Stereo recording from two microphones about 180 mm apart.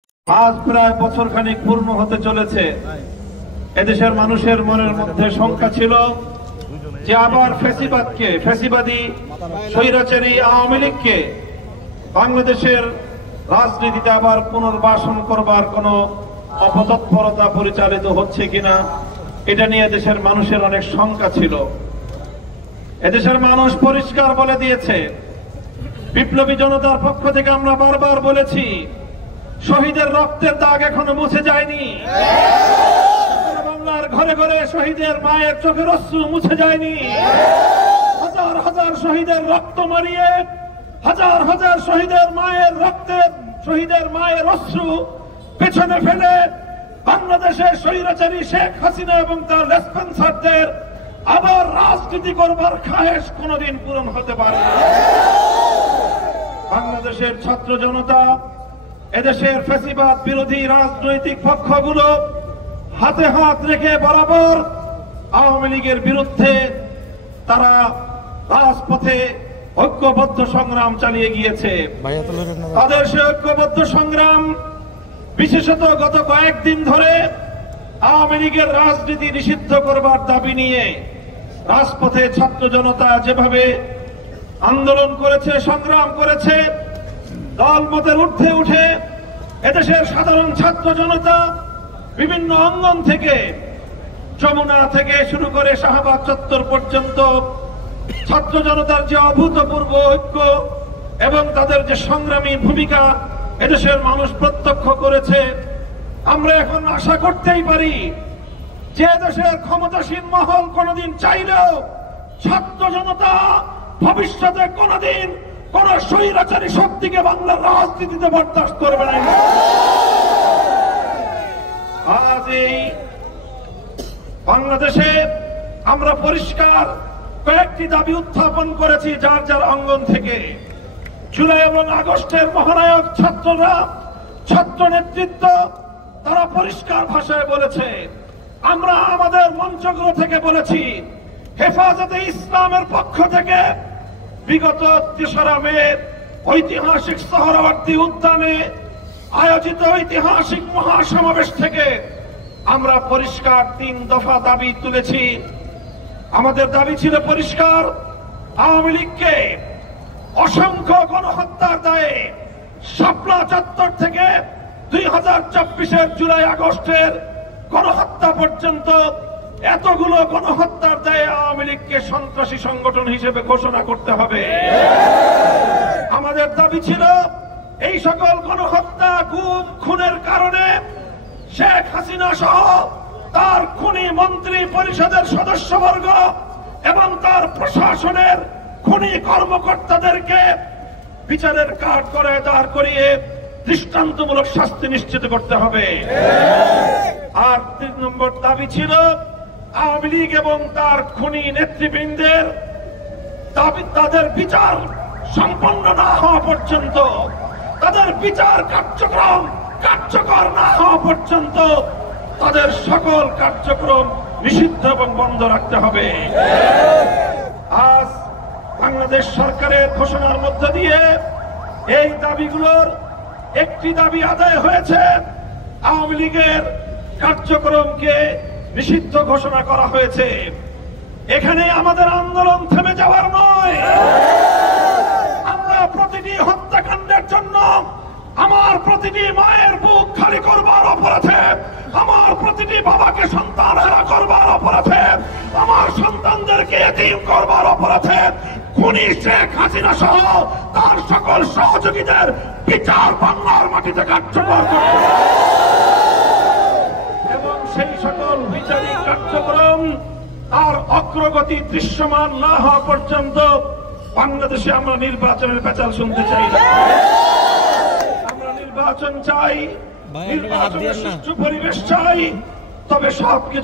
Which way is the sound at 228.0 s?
35° right (ahead or behind).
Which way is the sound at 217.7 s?
35° right (ahead or behind).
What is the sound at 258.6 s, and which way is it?
Speech, 35° right (ahead or behind).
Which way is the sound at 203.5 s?
35° right (ahead or behind).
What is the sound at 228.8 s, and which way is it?
A man's voice, 35° right (ahead or behind).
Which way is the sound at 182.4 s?
35° right (ahead or behind).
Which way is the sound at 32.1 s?
15° right (ahead or behind).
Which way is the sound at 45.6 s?
35° right (ahead or behind).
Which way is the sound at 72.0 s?
20° left (ahead or behind).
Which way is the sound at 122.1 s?
35° right (ahead or behind).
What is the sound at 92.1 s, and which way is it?
A man's voice, 35° right (ahead or behind).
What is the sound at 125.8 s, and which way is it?
A man's voice, 35° right (ahead or behind).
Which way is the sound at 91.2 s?
35° right (ahead or behind).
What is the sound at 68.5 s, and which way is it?
A man's voice, 35° right (ahead or behind).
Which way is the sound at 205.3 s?
35° right (ahead or behind).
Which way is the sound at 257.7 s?
35° right (ahead or behind).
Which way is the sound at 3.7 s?
35° right (ahead or behind).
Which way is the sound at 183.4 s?
35° right (ahead or behind).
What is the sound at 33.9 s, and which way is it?
A man's voice, 35° right (ahead or behind).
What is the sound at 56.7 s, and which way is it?
A man's voice, 35° right (ahead or behind).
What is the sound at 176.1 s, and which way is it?
A man's voice, 35° right (ahead or behind).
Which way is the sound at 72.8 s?
35° right (ahead or behind).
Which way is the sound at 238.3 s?
35° right (ahead or behind).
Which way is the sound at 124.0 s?
35° right (ahead or behind).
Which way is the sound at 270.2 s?
30° left (ahead or behind).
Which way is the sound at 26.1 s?
35° right (ahead or behind).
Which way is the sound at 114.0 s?
35° right (ahead or behind).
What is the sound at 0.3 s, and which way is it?
A man's voice, 35° right (ahead or behind).